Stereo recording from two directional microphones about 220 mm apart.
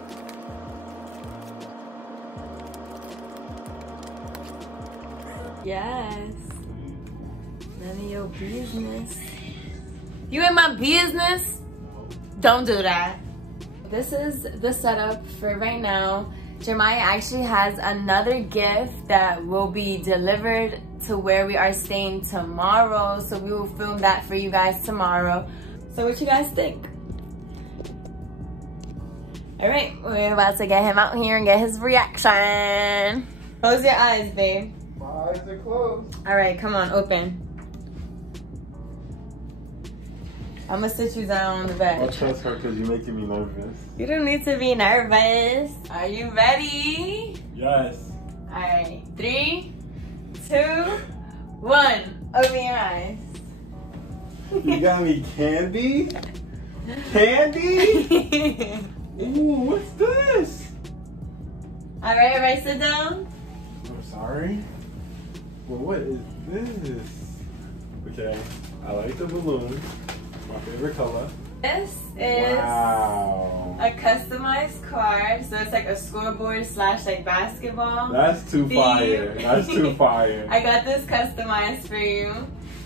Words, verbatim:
Yes. None of your business. You in my business? Don't do that. This is the setup for right now. Jeremiah actually has another gift that will be delivered to where we are staying tomorrow. So we will film that for you guys tomorrow. So what you guys think? All right, we're about to get him out here and get his reaction. Close your eyes, babe. My eyes are closed. All right, come on, open. I'm gonna sit you down on the bed. I'll trust her because you're making me nervous. You don't need to be nervous. Are you ready? Yes. All right, three, two, one. Open your eyes. You got me candy? Candy? Ooh, what's this? All right, all right, sit down. I'm sorry. Well, what is this? Okay, I like the balloon. My favorite color. This is wow. a customized card, so it's like a scoreboard slash like basketball. That's too theme. Fire. That's too fire. I got this customized for you.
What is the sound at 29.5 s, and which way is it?
A woman's voice, 25° right (ahead or behind).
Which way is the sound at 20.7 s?
10° right (ahead or behind).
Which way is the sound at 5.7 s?
5° right (ahead or behind).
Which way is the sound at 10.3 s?
5° right (ahead or behind).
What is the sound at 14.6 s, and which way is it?
A woman's voice, 20° right (ahead or behind).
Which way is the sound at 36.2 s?
10° right (ahead or behind).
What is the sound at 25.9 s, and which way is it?
A woman's voice, 25° right (ahead or behind).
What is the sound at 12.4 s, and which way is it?
A woman's voice, 5° right (ahead or behind).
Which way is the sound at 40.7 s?
15° right (ahead or behind).